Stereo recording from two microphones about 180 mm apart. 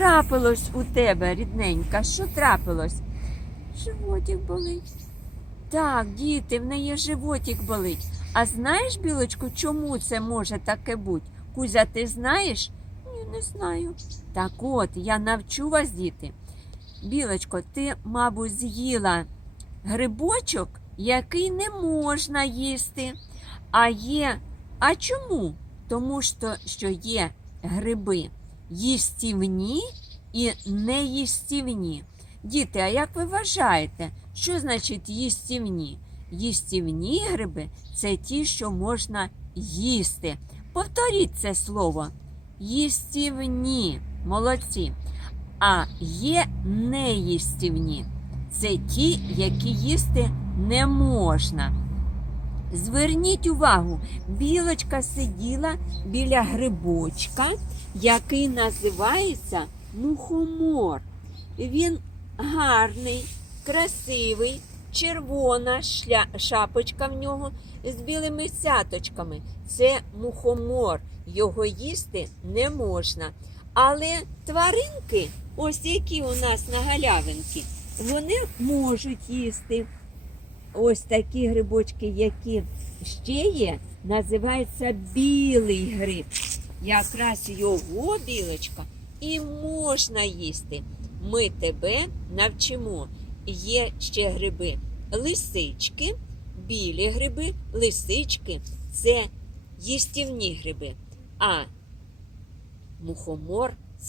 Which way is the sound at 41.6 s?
Centre (ahead or behind).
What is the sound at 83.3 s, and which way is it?
A woman's voice, 40° right (ahead or behind).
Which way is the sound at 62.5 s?
30° right (ahead or behind).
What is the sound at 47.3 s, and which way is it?
Speech, 25° left (ahead or behind).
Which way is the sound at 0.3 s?
5° left (ahead or behind).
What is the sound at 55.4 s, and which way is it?
A woman's voice, 20° left (ahead or behind).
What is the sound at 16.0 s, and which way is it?
Speech, 25° left (ahead or behind).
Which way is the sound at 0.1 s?
10° right (ahead or behind).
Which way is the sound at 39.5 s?
25° left (ahead or behind).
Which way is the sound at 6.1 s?
25° left (ahead or behind).